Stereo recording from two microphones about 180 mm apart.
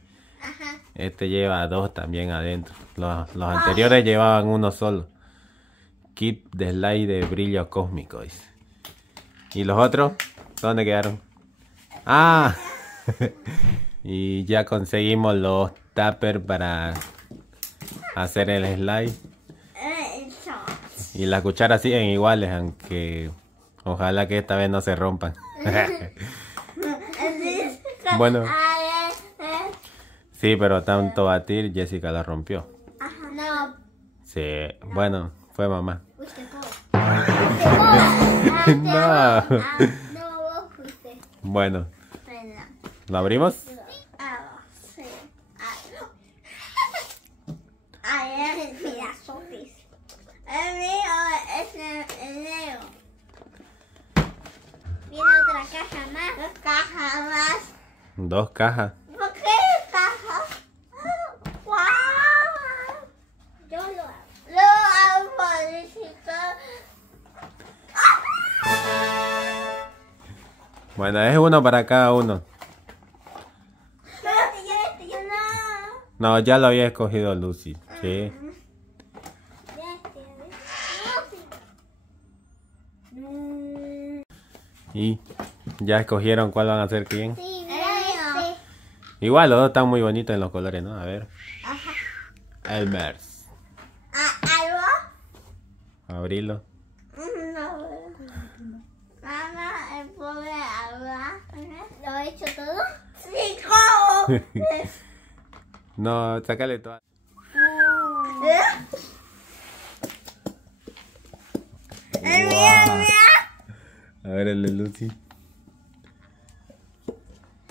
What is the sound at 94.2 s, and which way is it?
Babbling, 15° right (ahead or behind).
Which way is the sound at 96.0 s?
5° right (ahead or behind).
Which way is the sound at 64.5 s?
Centre (ahead or behind).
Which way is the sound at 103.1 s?
10° right (ahead or behind).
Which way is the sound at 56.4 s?
10° right (ahead or behind).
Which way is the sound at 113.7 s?
Centre (ahead or behind).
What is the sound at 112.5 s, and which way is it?
Child singing, centre (ahead or behind).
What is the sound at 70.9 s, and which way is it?
Speech, 5° right (ahead or behind).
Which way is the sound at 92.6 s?
5° right (ahead or behind).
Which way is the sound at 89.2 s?
10° right (ahead or behind).